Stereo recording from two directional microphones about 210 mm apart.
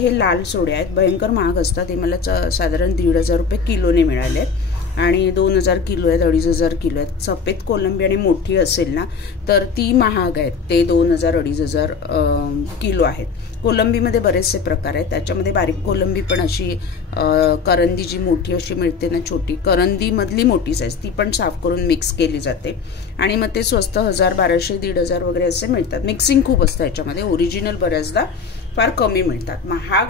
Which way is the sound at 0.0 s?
55° left (ahead or behind).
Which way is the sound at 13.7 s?
50° left (ahead or behind).